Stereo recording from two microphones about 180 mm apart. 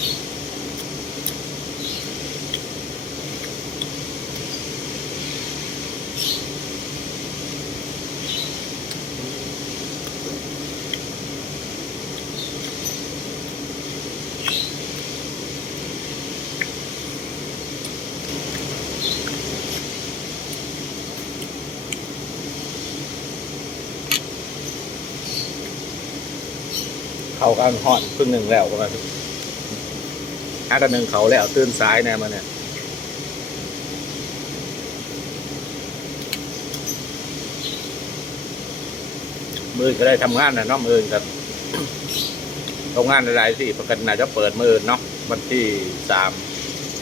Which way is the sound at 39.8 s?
20° right (ahead or behind).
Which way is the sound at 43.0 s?
20° right (ahead or behind).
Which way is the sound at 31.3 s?
20° right (ahead or behind).